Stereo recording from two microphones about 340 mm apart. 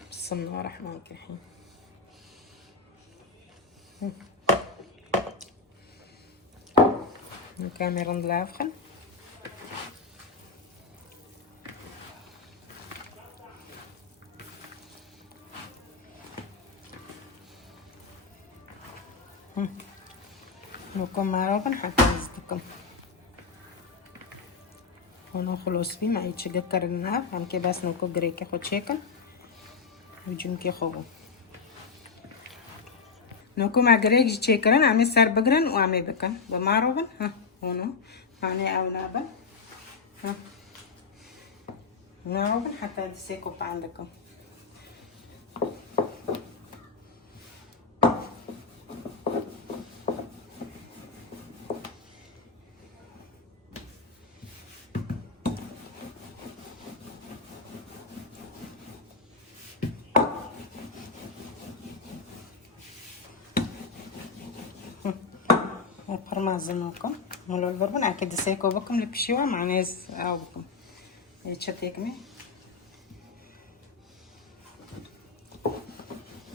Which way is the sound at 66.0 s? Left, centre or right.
Left.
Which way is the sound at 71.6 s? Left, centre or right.
Left.